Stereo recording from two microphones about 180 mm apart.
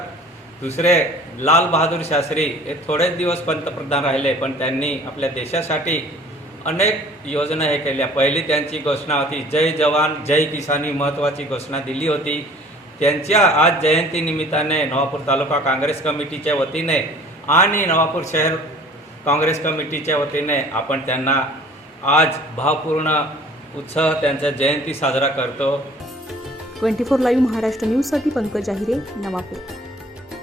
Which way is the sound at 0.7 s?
40° left (ahead or behind).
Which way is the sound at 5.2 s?
35° left (ahead or behind).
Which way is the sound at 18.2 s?
40° left (ahead or behind).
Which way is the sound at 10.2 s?
40° left (ahead or behind).